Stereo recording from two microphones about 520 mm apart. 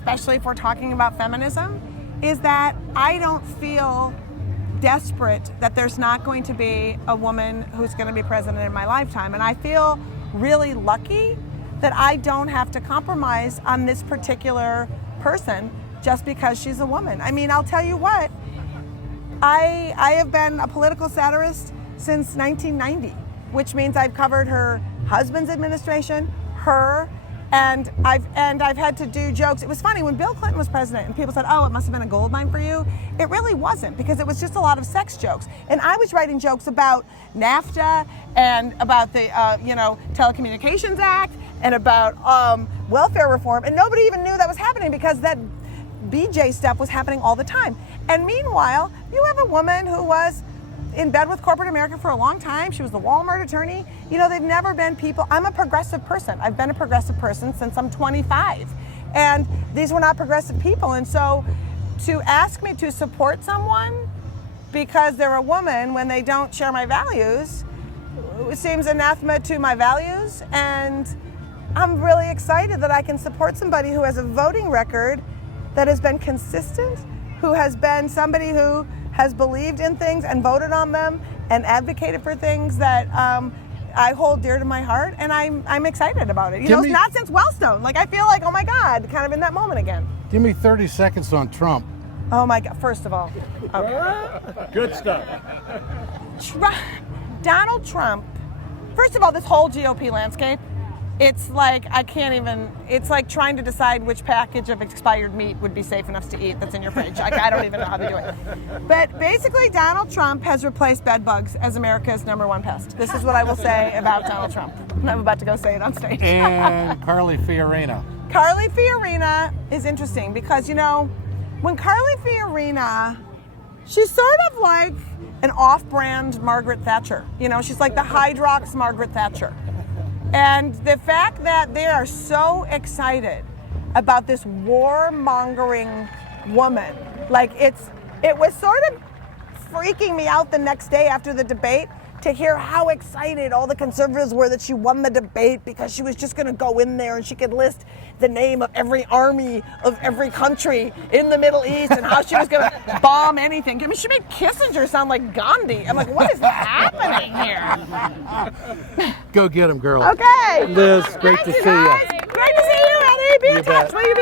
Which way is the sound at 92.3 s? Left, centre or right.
Left.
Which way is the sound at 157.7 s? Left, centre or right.
Right.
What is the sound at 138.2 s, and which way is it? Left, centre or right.
Speech, left.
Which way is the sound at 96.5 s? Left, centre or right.
Left.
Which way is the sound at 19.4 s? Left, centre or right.
Left.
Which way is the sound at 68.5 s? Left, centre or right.
Left.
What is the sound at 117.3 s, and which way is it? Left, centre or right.
Speech, right.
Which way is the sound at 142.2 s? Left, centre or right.
Left.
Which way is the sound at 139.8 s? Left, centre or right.
Left.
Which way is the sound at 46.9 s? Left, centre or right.
Left.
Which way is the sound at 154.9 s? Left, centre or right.
Left.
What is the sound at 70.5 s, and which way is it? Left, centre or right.
Music, left.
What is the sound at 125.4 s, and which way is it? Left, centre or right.
Speech, left.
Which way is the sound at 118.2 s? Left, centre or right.
Left.